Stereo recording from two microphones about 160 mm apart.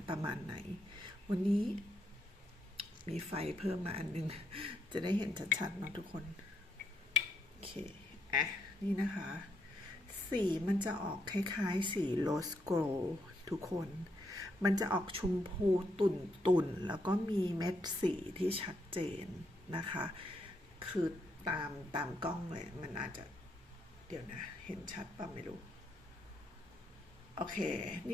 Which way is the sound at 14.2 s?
20° right (ahead or behind).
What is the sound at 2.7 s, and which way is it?
Speech, 40° right (ahead or behind).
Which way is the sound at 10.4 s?
30° right (ahead or behind).